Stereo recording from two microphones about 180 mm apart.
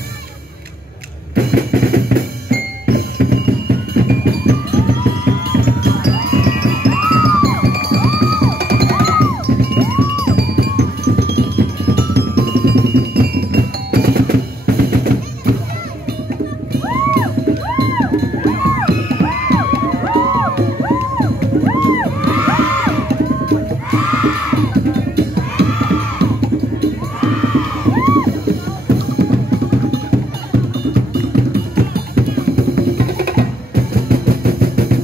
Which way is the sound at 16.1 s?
60° right (ahead or behind).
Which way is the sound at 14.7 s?
60° right (ahead or behind).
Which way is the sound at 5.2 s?
60° right (ahead or behind).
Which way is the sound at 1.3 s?
60° right (ahead or behind).